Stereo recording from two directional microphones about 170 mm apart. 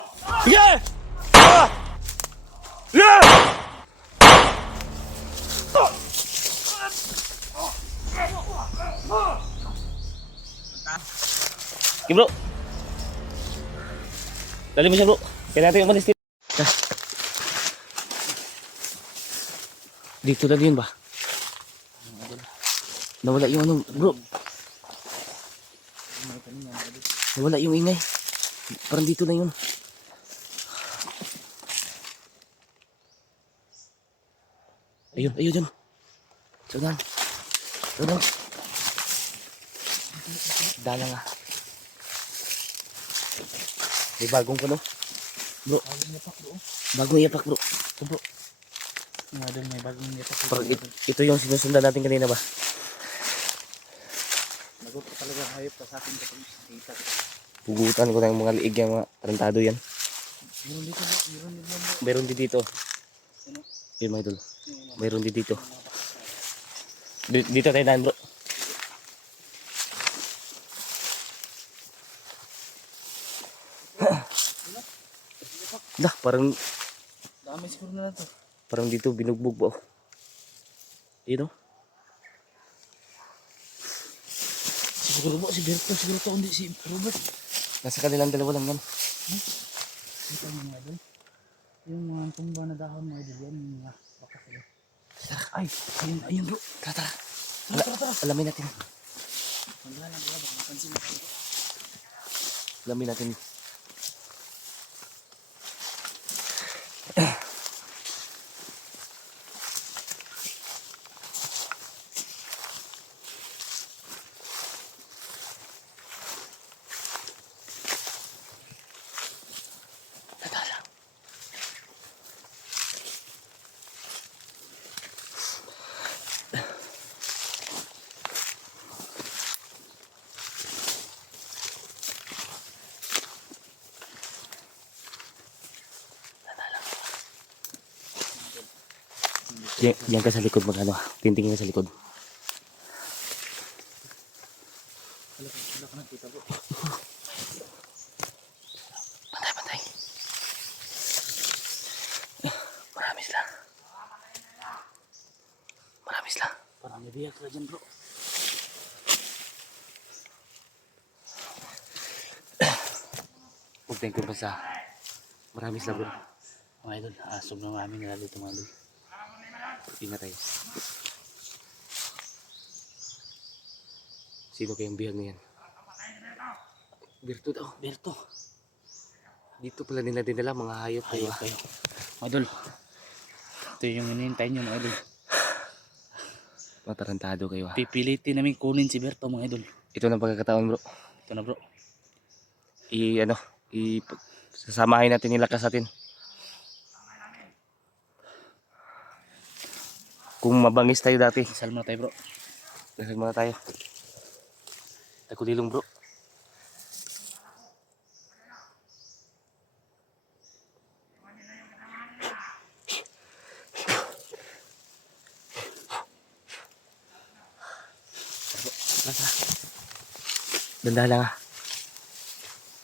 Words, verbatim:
예! 아! 예! Oke bro, dari mesin bro, hati-hati yang manis. Nah. Dito lang yun ba? Nawala yung ano bro. Nawala yung ingay. Parang dito na yun. Ayun, ayun dyan. Tunan. Tunan. Dala nga. May bagong ko no? Bro. Bagong yapak bro. Bagong yapak bro. Ito bro. Nga doon may bagong yapak. Parang ito, ito yung sinusundan natin kanina ba? Nagot ko talaga hayop pa sa akin kapag kita. Pugutan ko na yung mga liig yung mga tarantado yan. Meron dito bro. Meron dito bro. Meron din dito. Yun mga idol. Meron din dito. Dito tayo daan bro. Dah, parang dami siguro na to. Parang dito binugbog ba oh. Dito. Siguro mo si Berto, siguro to hindi si Robert. Nasa kanilang dalawa lang yan. Hmm? Ito mga idol. Yung mga tumba na dahon mga idol yan, mga baka sila. Ay, ayun, ayun bro. Tara, tara. Tara, tara, tara. Alamin natin. Wala lang bro, baka mapansin natin. Alamin natin. Diyan, diyan ka sa likod magano, tintingin ka sa likod. Wala ka nakita bro. Bantay, bantay. Marami sila. Marami sila. Parang may biyak sila dyan bro. Huwag tayong kumbasa. Marami sila bro. Mga idol, asog na maraming nila dito mga idol. Ingat tayo. Sino kayang bihag na yan? Berto daw. Berto. Dito pala nila dinala mga hayop kayo. kayo. Idol. Ito yung hinihintay nyo mga idol. Matarantado kayo ha. Pipilitin namin kunin si Berto mga idol. Ito na pagkakataon bro. Ito na bro. I ano. I sasamahin natin yung lakas natin. Kung mabangis tayo dati. Dasal muna tayo bro. Dasal muna tayo. Takulilong bro. Dandahan lang ah.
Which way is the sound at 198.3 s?
50° right (ahead or behind).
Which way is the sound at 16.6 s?
25° right (ahead or behind).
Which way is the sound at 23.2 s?
20° left (ahead or behind).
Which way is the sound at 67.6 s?
40° left (ahead or behind).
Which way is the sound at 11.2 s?
15° right (ahead or behind).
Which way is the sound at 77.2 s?
30° left (ahead or behind).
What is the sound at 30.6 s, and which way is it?
Dog, 15° right (ahead or behind).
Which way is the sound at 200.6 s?
20° left (ahead or behind).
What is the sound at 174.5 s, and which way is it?
Speech, centre (ahead or behind).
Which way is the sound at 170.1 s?
5° right (ahead or behind).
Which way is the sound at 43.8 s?
20° right (ahead or behind).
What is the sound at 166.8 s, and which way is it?
Speech, 50° left (ahead or behind).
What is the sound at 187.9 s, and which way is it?
Speech, 45° right (ahead or behind).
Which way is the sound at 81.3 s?
5° left (ahead or behind).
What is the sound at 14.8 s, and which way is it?
Speech, 35° right (ahead or behind).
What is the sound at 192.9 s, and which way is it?
Speech, 5° left (ahead or behind).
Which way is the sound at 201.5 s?
55° right (ahead or behind).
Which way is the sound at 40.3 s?
50° right (ahead or behind).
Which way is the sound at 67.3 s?
30° left (ahead or behind).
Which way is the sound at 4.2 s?
Centre (ahead or behind).